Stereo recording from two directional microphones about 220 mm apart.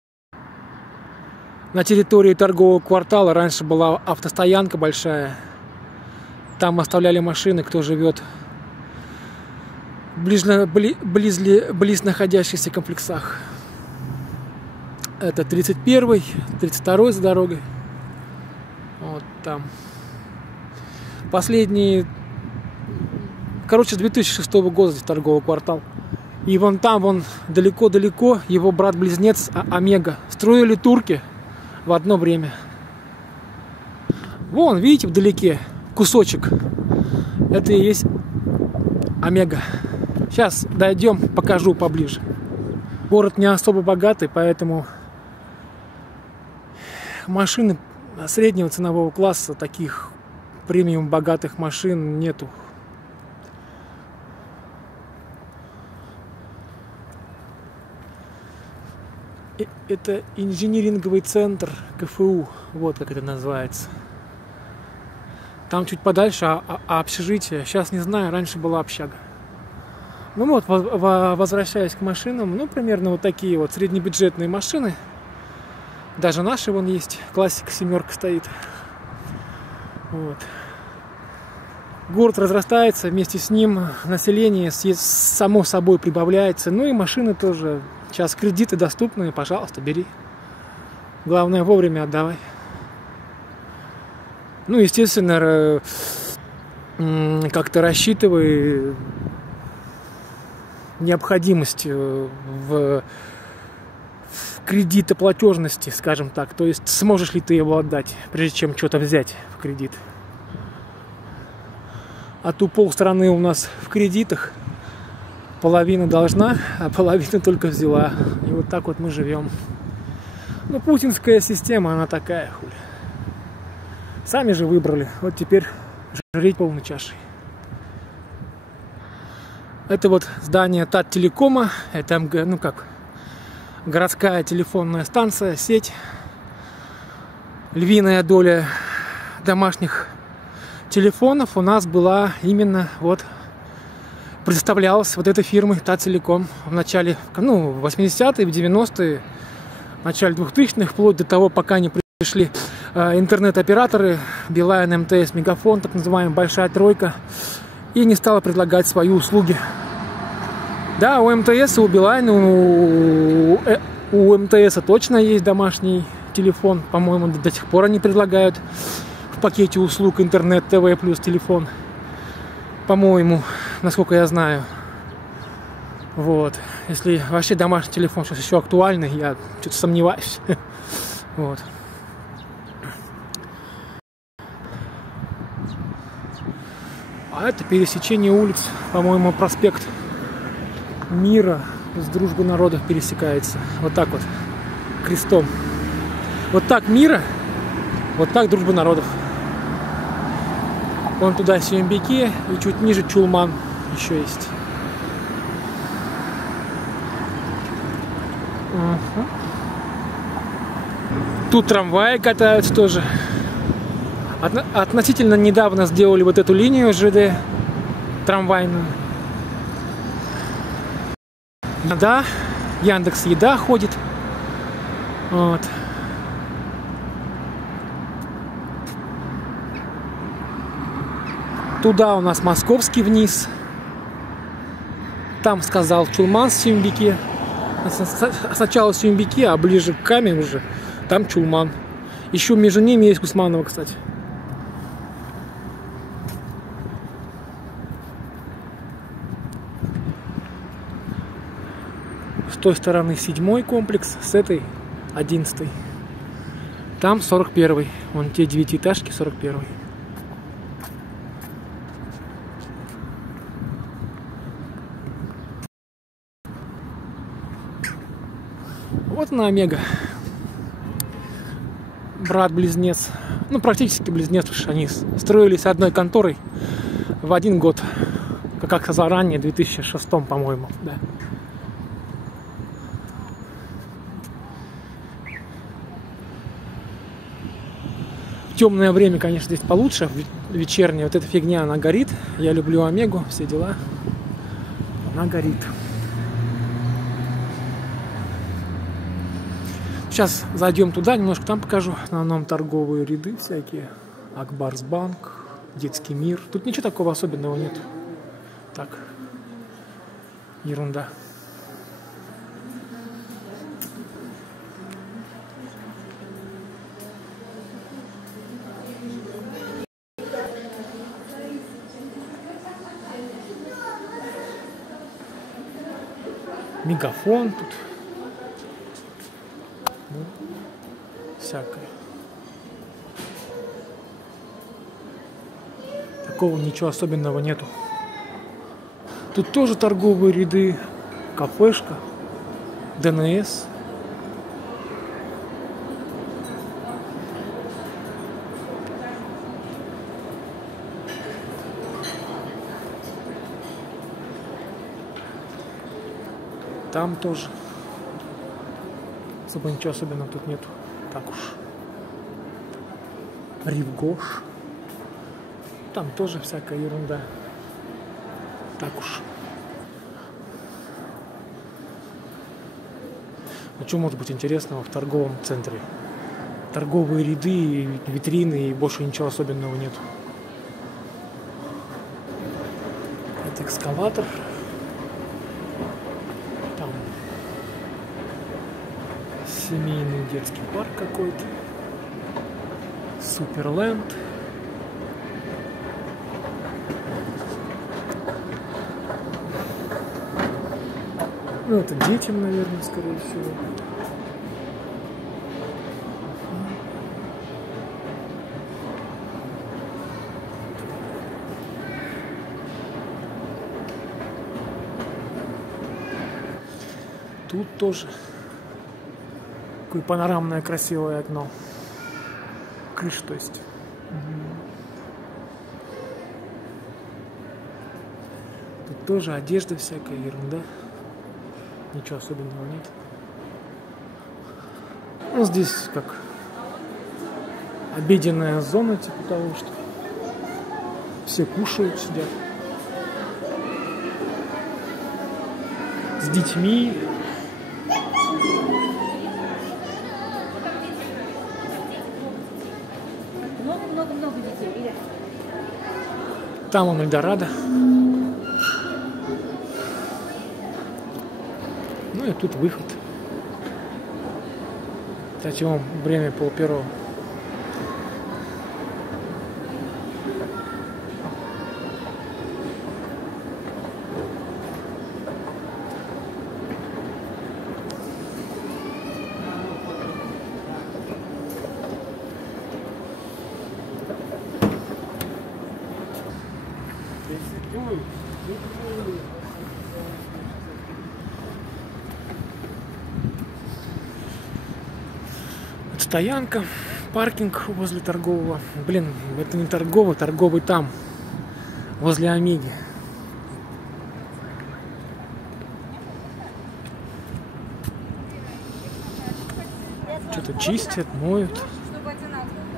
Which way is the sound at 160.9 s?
5° left (ahead or behind).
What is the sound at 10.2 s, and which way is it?
Speech, centre (ahead or behind).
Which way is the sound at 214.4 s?
Centre (ahead or behind).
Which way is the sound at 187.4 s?
Centre (ahead or behind).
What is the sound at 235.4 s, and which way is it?
Speech, centre (ahead or behind).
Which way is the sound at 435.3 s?
5° left (ahead or behind).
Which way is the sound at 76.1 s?
Centre (ahead or behind).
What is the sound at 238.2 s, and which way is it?
Speech, 5° right (ahead or behind).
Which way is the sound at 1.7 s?
Centre (ahead or behind).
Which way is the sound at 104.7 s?
5° left (ahead or behind).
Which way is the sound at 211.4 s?
Centre (ahead or behind).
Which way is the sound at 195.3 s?
5° right (ahead or behind).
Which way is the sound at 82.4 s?
Centre (ahead or behind).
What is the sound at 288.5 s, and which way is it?
Speech, centre (ahead or behind).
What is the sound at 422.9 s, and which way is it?
Speech, 10° right (ahead or behind).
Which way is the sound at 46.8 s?
Centre (ahead or behind).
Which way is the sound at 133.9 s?
Centre (ahead or behind).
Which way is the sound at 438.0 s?
5° left (ahead or behind).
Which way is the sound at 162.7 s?
50° left (ahead or behind).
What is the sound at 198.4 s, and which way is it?
Speech, centre (ahead or behind).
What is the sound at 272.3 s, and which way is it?
Speech, centre (ahead or behind).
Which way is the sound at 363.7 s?
20° right (ahead or behind).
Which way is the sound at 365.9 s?
5° right (ahead or behind).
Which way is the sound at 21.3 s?
Centre (ahead or behind).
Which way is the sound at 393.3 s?
5° right (ahead or behind).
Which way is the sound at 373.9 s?
Centre (ahead or behind).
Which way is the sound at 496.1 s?
Centre (ahead or behind).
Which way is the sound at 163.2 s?
50° left (ahead or behind).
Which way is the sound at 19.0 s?
Centre (ahead or behind).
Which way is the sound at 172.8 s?
Centre (ahead or behind).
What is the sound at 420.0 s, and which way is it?
Speech, 5° left (ahead or behind).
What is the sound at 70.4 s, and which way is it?
Speech, 10° left (ahead or behind).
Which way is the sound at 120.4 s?
10° left (ahead or behind).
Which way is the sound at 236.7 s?
35° left (ahead or behind).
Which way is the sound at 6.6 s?
Centre (ahead or behind).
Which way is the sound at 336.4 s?
Centre (ahead or behind).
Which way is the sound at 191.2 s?
10° left (ahead or behind).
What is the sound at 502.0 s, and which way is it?
Speech, 5° left (ahead or behind).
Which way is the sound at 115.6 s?
5° right (ahead or behind).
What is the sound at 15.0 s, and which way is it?
Speech, centre (ahead or behind).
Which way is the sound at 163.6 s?
10° left (ahead or behind).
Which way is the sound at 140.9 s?
Centre (ahead or behind).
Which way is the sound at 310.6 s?
5° left (ahead or behind).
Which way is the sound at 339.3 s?
Centre (ahead or behind).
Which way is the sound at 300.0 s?
Centre (ahead or behind).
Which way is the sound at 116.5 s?
Centre (ahead or behind).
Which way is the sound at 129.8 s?
Centre (ahead or behind).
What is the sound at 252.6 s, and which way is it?
Speech, 5° right (ahead or behind).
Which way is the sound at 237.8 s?
10° left (ahead or behind).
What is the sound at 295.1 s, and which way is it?
Speech, 10° left (ahead or behind).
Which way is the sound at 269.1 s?
Centre (ahead or behind).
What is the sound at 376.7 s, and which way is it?
Speech, centre (ahead or behind).